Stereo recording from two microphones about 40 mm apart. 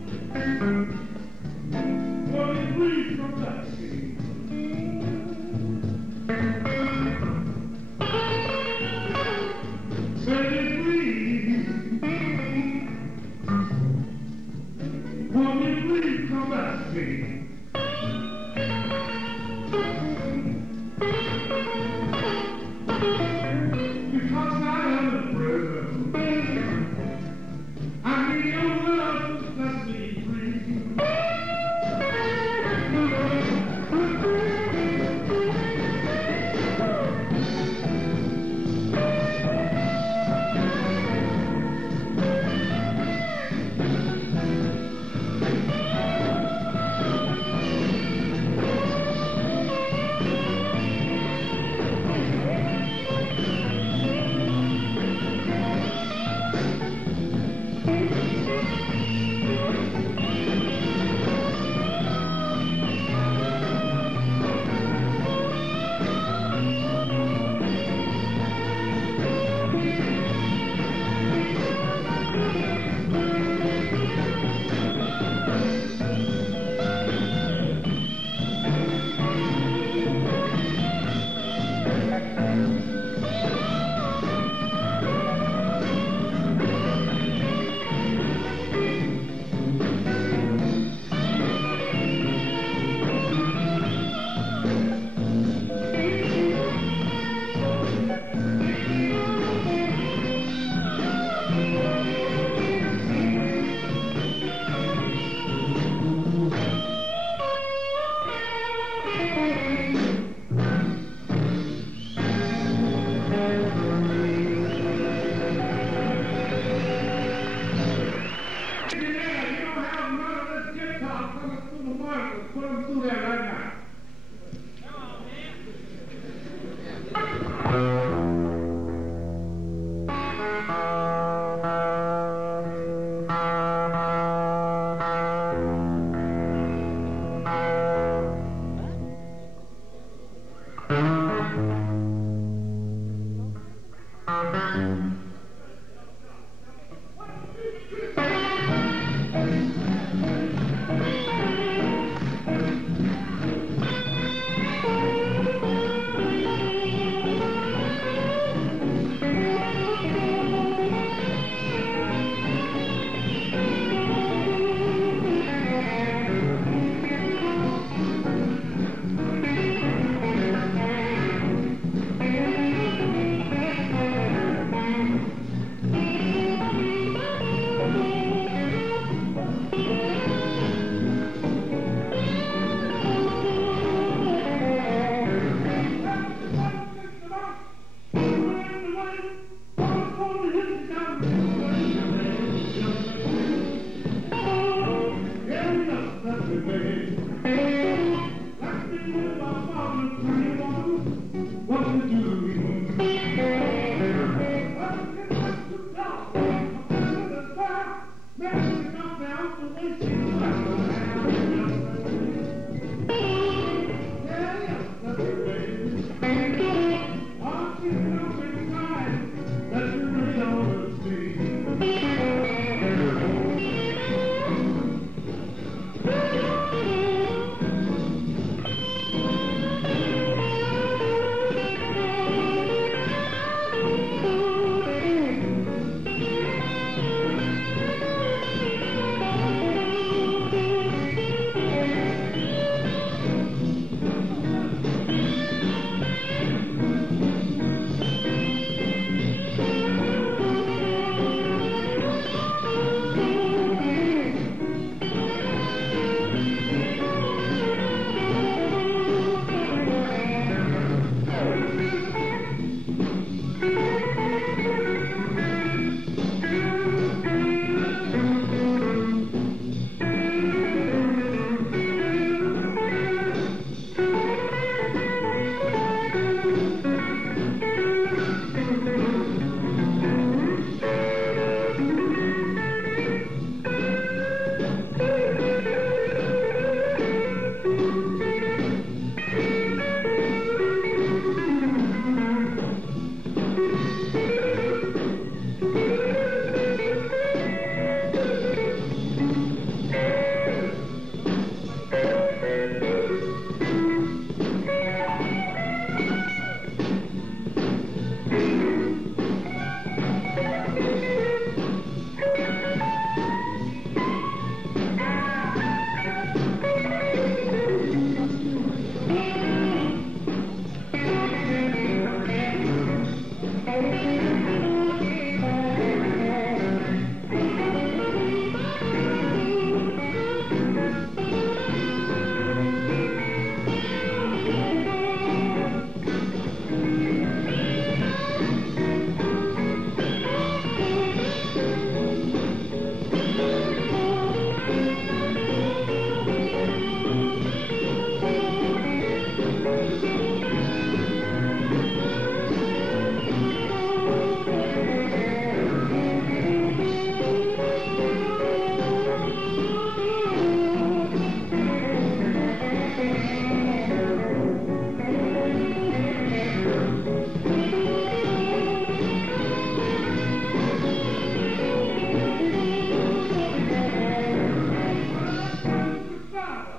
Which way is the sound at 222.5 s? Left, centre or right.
Left.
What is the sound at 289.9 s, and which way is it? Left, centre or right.
Music, left.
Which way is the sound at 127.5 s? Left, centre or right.
Left.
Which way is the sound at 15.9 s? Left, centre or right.
Left.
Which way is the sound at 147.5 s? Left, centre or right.
Centre.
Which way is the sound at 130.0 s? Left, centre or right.
Left.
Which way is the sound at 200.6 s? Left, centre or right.
Left.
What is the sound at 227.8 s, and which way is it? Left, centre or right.
Music, left.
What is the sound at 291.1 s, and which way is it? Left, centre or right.
Music, centre.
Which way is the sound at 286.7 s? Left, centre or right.
Centre.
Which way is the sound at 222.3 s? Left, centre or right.
Left.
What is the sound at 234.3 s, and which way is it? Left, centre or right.
Music, left.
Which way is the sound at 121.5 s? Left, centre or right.
Centre.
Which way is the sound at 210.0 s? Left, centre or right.
Left.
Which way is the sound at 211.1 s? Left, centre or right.
Left.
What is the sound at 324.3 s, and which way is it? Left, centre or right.
Music, left.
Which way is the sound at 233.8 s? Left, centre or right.
Left.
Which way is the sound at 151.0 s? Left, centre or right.
Centre.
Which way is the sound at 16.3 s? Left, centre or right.
Left.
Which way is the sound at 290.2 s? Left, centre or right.
Left.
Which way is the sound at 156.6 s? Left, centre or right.
Left.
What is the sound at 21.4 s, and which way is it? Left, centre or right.
Music, left.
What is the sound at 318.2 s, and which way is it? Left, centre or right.
Music, left.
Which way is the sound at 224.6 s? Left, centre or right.
Centre.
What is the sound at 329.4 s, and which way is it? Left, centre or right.
Music, left.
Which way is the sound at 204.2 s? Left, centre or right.
Left.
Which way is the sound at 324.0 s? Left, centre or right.
Centre.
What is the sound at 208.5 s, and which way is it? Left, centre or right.
Music, left.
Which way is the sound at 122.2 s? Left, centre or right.
Centre.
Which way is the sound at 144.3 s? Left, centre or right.
Centre.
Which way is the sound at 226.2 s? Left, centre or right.
Left.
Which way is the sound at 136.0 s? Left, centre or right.
Left.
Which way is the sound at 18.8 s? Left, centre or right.
Left.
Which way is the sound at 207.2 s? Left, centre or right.
Left.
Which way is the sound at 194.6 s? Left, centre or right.
Left.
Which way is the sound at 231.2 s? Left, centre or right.
Left.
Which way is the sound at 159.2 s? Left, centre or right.
Left.